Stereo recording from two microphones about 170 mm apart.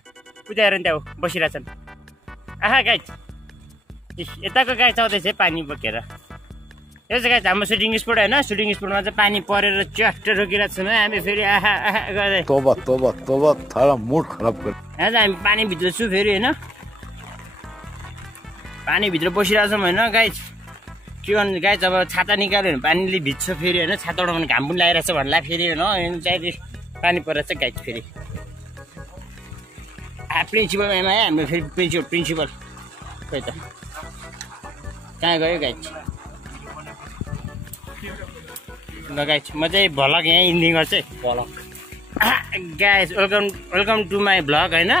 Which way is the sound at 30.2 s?
10° right (ahead or behind).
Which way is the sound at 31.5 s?
70° right (ahead or behind).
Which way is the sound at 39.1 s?
5° right (ahead or behind).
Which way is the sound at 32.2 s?
45° right (ahead or behind).